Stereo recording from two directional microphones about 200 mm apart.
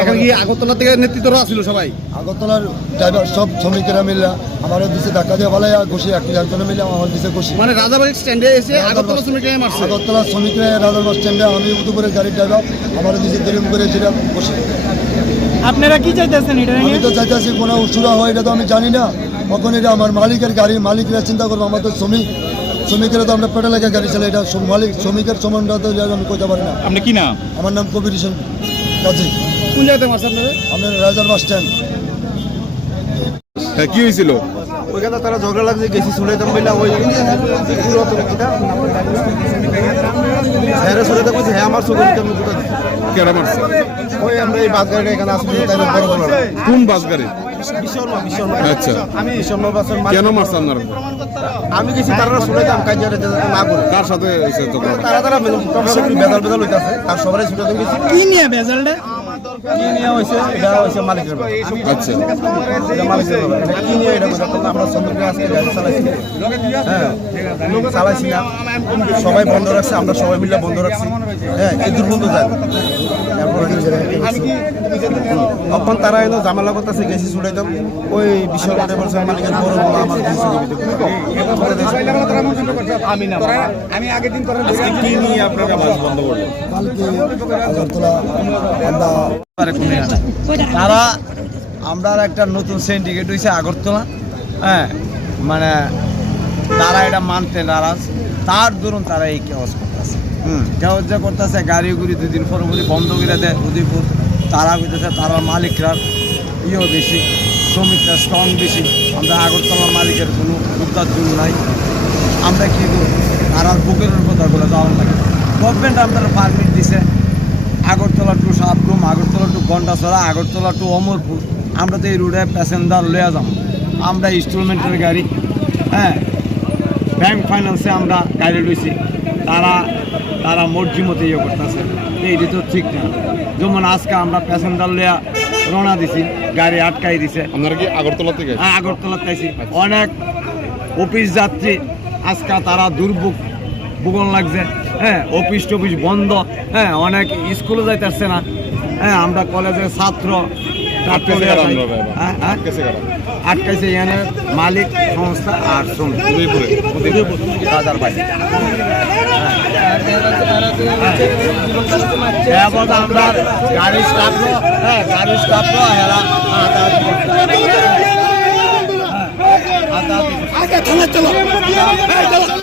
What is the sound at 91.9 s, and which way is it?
A man's voice, 15° right (ahead or behind).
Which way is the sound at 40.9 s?
Centre (ahead or behind).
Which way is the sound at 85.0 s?
60° left (ahead or behind).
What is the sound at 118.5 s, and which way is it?
Speech, 10° right (ahead or behind).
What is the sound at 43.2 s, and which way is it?
Speech, 55° left (ahead or behind).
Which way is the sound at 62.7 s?
Centre (ahead or behind).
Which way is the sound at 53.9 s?
45° left (ahead or behind).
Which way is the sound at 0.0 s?
50° right (ahead or behind).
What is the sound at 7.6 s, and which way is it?
A man's voice, 50° right (ahead or behind).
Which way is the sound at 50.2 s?
45° left (ahead or behind).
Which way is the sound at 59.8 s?
Centre (ahead or behind).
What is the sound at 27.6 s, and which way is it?
A man's voice, 15° right (ahead or behind).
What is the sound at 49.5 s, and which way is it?
Speech, 5° right (ahead or behind).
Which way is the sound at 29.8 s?
40° right (ahead or behind).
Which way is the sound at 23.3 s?
10° right (ahead or behind).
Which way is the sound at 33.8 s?
60° left (ahead or behind).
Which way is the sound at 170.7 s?
55° right (ahead or behind).